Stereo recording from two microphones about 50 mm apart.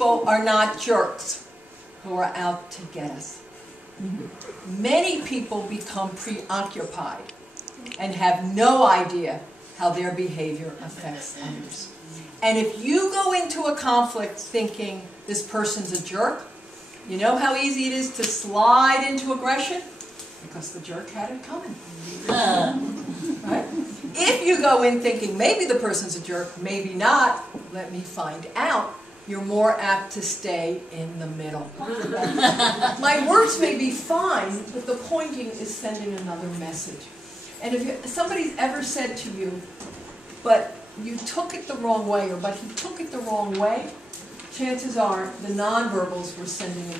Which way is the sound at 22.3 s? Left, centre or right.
Right.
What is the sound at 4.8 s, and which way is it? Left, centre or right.
A woman's voice, centre.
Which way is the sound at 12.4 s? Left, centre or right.
Centre.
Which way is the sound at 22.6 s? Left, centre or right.
Centre.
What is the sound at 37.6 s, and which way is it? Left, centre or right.
A woman's voice, centre.